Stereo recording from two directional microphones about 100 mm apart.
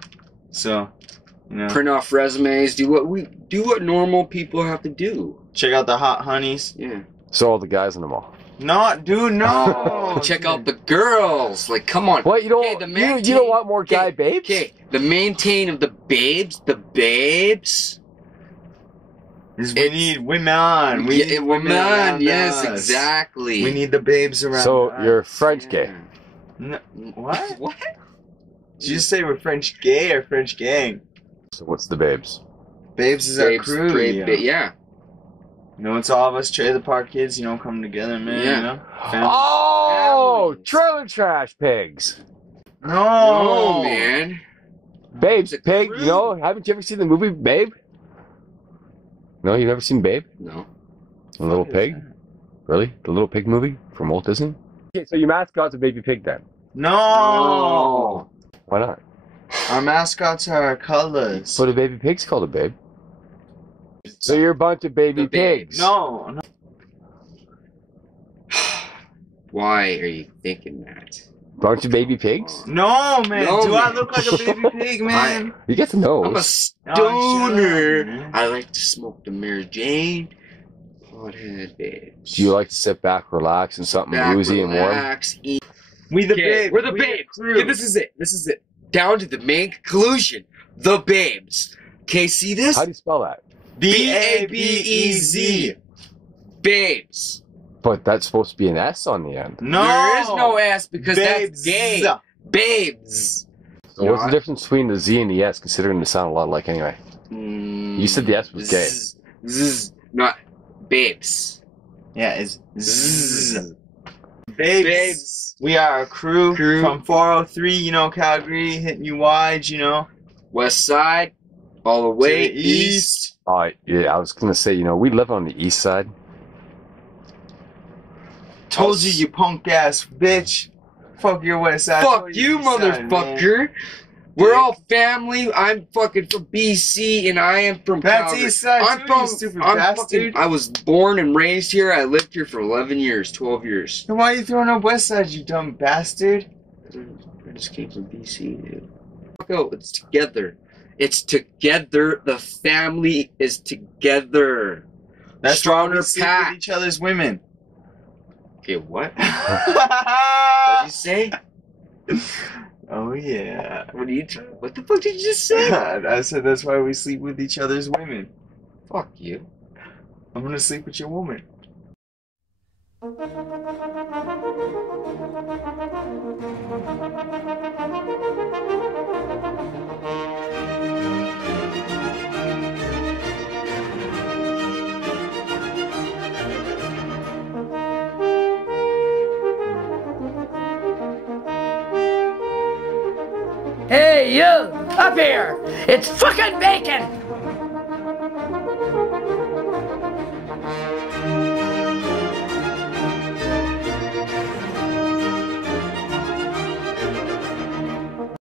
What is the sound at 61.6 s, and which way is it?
Speech, 35° right (ahead or behind).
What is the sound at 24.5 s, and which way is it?
Speech, 30° right (ahead or behind).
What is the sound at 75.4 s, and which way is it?
Speech, 35° right (ahead or behind).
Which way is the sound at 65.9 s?
10° right (ahead or behind).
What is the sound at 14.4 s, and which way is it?
Speech, 5° left (ahead or behind).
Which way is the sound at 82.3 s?
35° right (ahead or behind).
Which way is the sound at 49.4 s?
40° right (ahead or behind).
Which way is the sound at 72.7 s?
10° right (ahead or behind).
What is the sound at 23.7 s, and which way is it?
Speech, 10° right (ahead or behind).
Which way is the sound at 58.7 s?
40° right (ahead or behind).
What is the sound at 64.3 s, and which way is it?
Speech, 35° right (ahead or behind).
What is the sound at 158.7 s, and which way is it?
Speech, 5° right (ahead or behind).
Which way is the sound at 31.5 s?
35° right (ahead or behind).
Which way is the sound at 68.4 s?
5° left (ahead or behind).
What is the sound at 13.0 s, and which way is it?
Speech, 35° right (ahead or behind).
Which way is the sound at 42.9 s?
5° right (ahead or behind).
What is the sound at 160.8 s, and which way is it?
Speech, 5° left (ahead or behind).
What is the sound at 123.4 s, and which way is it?
Speech, 35° right (ahead or behind).